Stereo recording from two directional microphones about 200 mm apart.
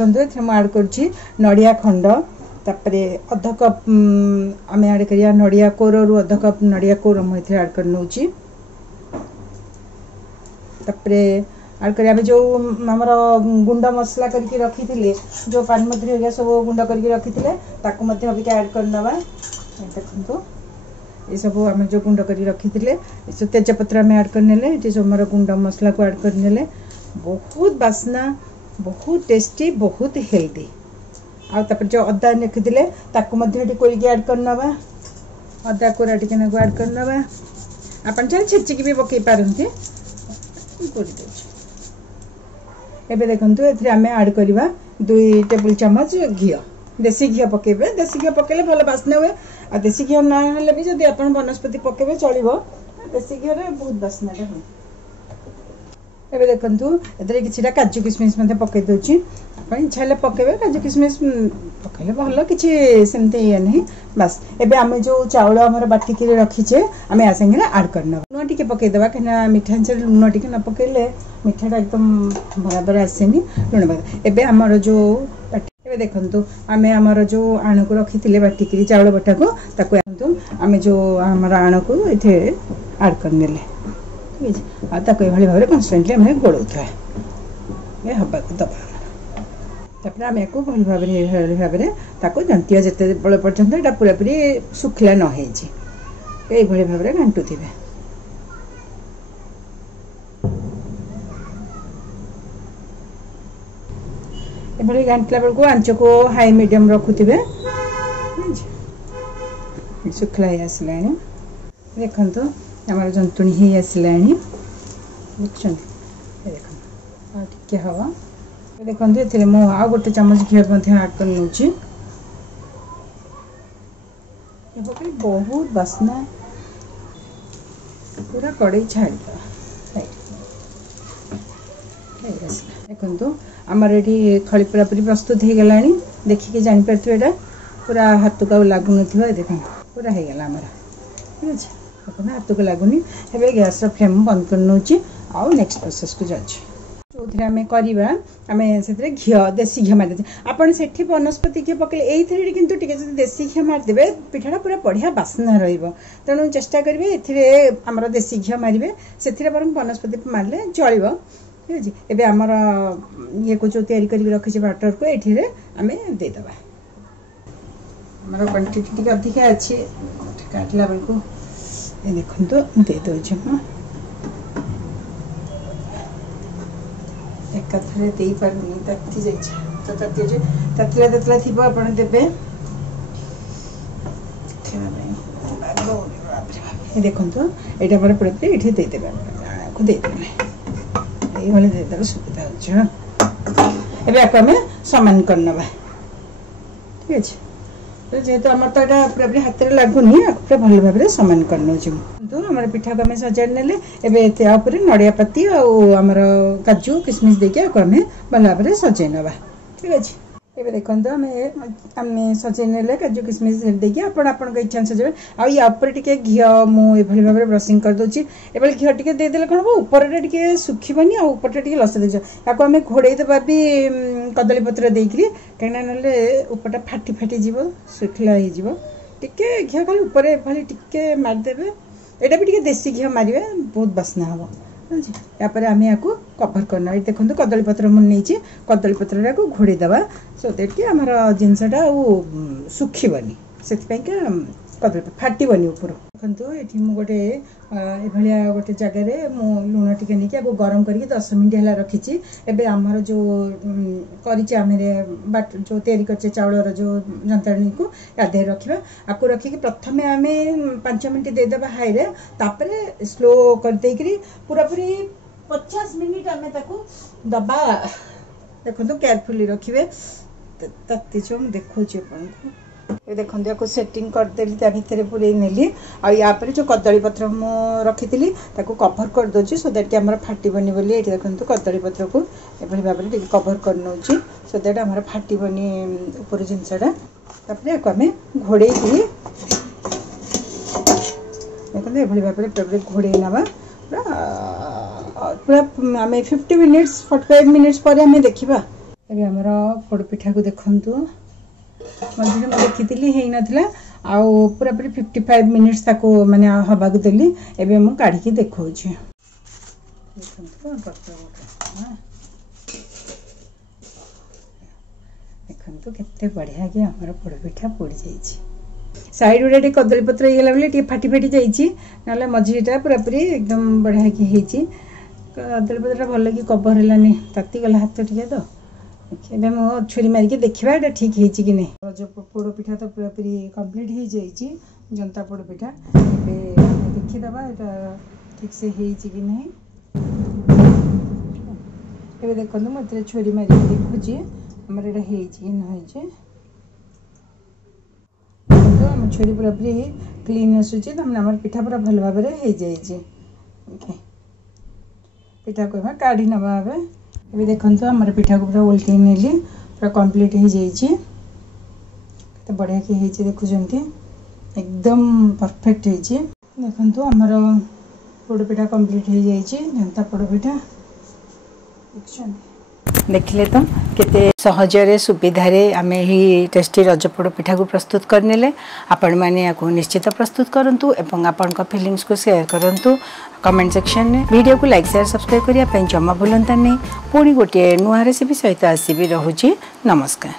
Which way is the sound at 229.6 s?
10° right (ahead or behind).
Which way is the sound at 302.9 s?
10° right (ahead or behind).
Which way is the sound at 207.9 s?
20° right (ahead or behind).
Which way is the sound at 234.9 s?
10° left (ahead or behind).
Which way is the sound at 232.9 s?
10° right (ahead or behind).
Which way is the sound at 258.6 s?
20° right (ahead or behind).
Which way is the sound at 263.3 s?
35° right (ahead or behind).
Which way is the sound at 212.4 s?
10° left (ahead or behind).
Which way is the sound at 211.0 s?
10° left (ahead or behind).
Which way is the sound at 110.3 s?
50° right (ahead or behind).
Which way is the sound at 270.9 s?
40° right (ahead or behind).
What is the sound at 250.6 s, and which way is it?
A woman's voice, 15° right (ahead or behind).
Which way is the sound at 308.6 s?
10° right (ahead or behind).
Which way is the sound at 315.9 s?
30° right (ahead or behind).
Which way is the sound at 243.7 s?
10° right (ahead or behind).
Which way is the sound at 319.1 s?
40° right (ahead or behind).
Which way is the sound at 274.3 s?
40° right (ahead or behind).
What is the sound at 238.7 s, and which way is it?
A woman's voice, 10° right (ahead or behind).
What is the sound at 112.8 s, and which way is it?
A woman's voice, 20° right (ahead or behind).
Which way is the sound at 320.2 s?
10° right (ahead or behind).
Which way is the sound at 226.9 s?
50° right (ahead or behind).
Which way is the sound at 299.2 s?
Centre (ahead or behind).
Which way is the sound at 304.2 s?
20° right (ahead or behind).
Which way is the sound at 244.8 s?
10° left (ahead or behind).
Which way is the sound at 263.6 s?
5° right (ahead or behind).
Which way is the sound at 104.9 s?
40° right (ahead or behind).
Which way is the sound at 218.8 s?
Centre (ahead or behind).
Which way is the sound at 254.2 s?
20° right (ahead or behind).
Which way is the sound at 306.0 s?
20° right (ahead or behind).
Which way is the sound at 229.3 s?
10° right (ahead or behind).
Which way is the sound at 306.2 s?
Centre (ahead or behind).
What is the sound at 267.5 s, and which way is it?
A woman's voice, 20° right (ahead or behind).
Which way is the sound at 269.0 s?
35° right (ahead or behind).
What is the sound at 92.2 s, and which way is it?
Speech, 50° right (ahead or behind).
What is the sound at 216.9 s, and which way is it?
A woman's voice, 45° right (ahead or behind).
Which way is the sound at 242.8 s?
40° right (ahead or behind).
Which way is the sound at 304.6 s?
Centre (ahead or behind).